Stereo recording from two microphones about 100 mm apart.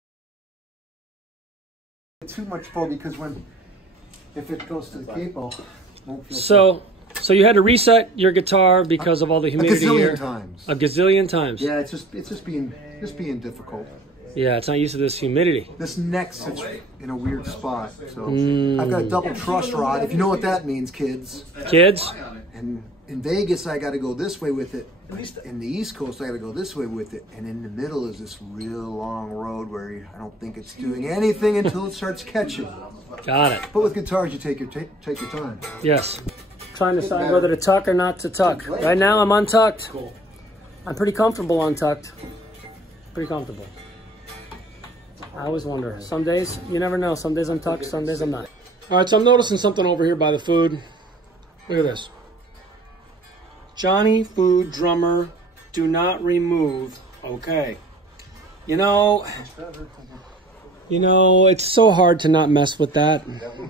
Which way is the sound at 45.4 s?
45° left (ahead or behind).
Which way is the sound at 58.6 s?
40° right (ahead or behind).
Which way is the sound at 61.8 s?
50° right (ahead or behind).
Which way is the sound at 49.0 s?
45° right (ahead or behind).